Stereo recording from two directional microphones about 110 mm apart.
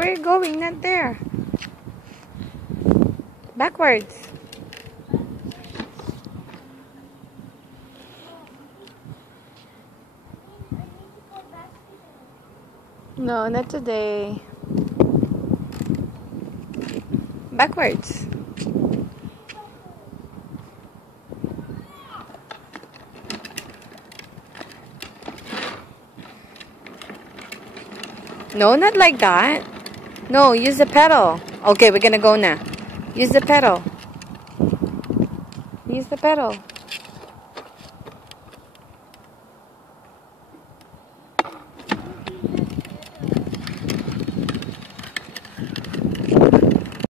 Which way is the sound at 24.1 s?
15° left (ahead or behind).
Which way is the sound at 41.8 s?
Centre (ahead or behind).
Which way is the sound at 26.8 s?
10° left (ahead or behind).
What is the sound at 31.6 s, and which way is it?
Speech, 20° left (ahead or behind).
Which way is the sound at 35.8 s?
20° left (ahead or behind).